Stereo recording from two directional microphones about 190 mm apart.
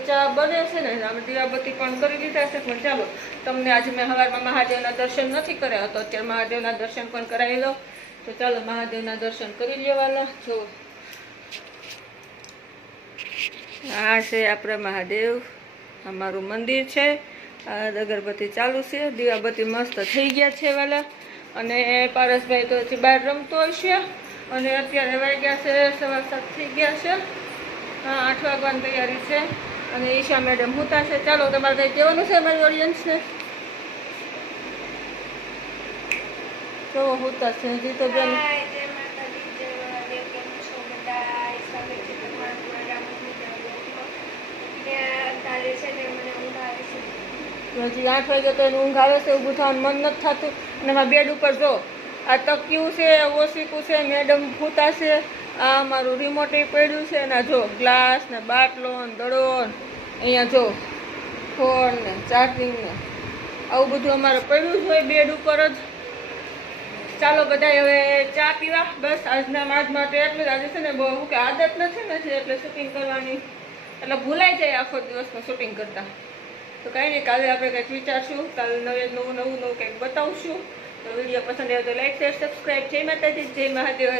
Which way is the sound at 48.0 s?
15° left (ahead or behind).